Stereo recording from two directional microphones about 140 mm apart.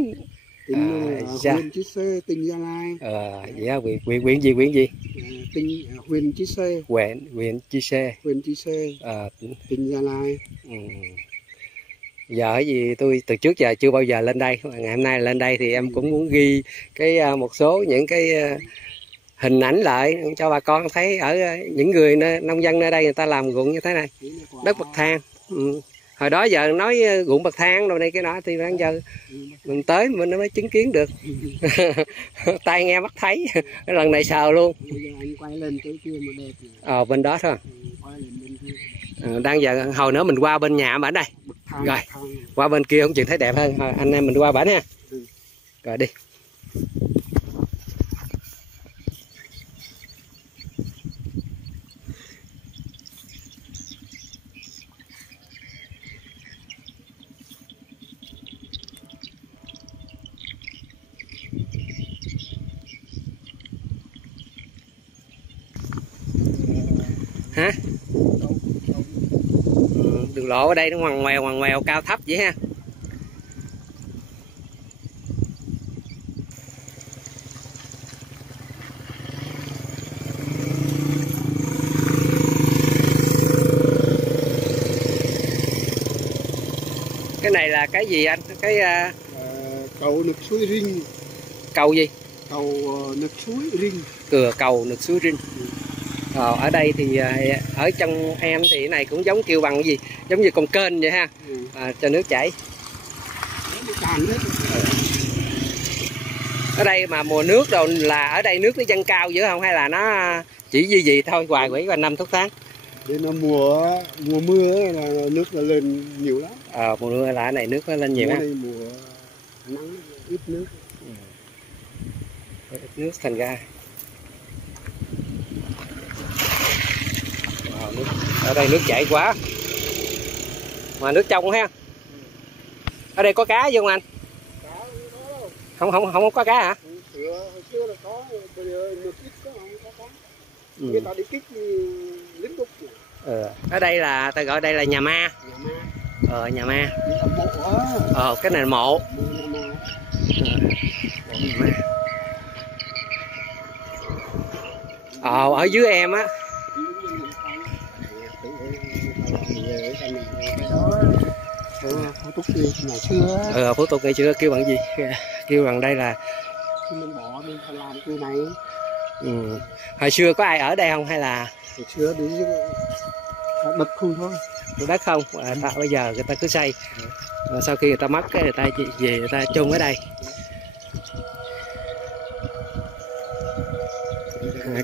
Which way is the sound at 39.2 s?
10° right (ahead or behind).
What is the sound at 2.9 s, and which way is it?
Speech, 5° left (ahead or behind).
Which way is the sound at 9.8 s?
30° left (ahead or behind).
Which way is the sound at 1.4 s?
Centre (ahead or behind).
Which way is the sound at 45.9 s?
30° left (ahead or behind).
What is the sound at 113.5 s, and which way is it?
Speech, 65° left (ahead or behind).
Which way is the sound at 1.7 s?
30° left (ahead or behind).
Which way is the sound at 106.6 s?
15° left (ahead or behind).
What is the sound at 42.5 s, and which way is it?
Speech, 10° left (ahead or behind).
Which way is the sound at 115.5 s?
70° left (ahead or behind).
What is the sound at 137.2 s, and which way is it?
Speech, 35° right (ahead or behind).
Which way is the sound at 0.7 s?
Centre (ahead or behind).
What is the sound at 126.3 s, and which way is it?
Boat, 70° left (ahead or behind).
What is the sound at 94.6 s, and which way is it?
Speech, centre (ahead or behind).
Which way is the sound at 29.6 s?
Centre (ahead or behind).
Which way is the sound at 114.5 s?
60° left (ahead or behind).